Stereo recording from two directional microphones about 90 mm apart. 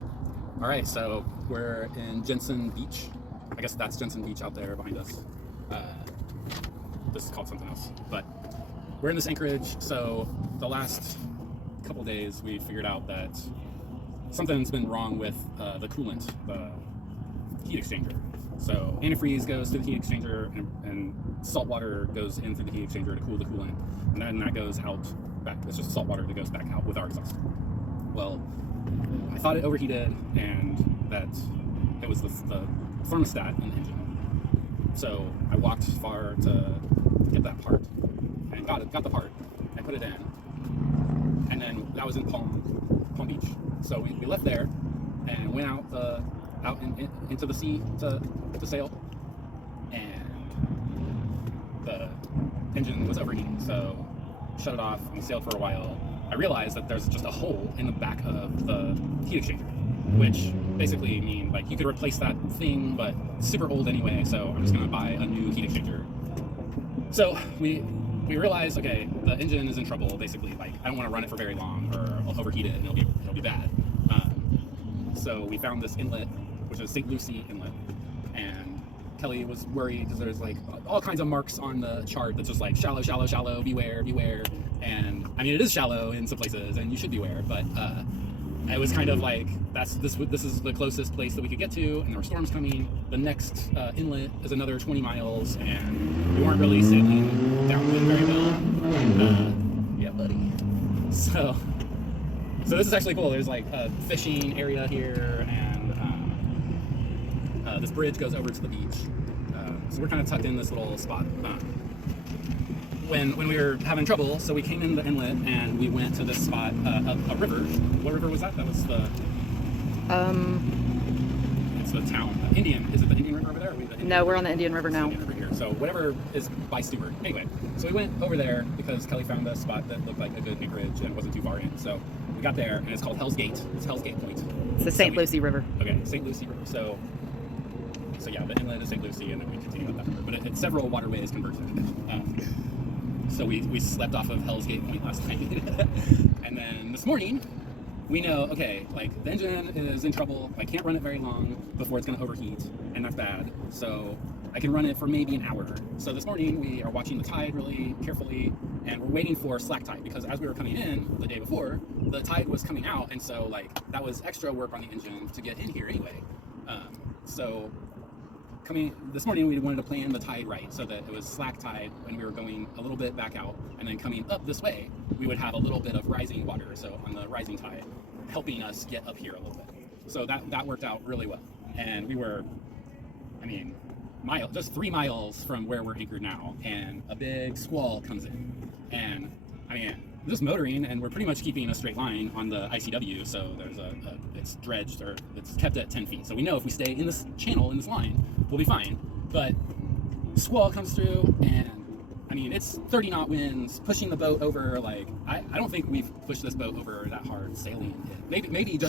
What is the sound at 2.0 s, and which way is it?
Speech, 35° right (ahead or behind).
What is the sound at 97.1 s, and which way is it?
Vehicle, 5° right (ahead or behind).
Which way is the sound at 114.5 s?
30° right (ahead or behind).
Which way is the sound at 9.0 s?
30° right (ahead or behind).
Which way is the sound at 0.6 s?
40° right (ahead or behind).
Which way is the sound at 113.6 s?
15° right (ahead or behind).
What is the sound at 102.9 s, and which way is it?
Speech, 45° right (ahead or behind).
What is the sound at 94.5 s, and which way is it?
Speech, 50° right (ahead or behind).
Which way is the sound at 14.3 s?
60° right (ahead or behind).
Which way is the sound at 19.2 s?
45° right (ahead or behind).